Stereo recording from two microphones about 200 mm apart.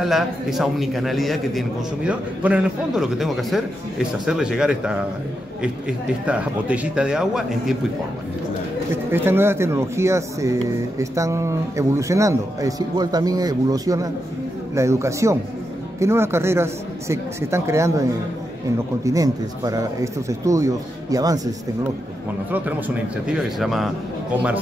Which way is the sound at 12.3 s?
20° right (ahead or behind).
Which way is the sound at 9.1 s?
10° right (ahead or behind).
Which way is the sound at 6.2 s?
5° right (ahead or behind).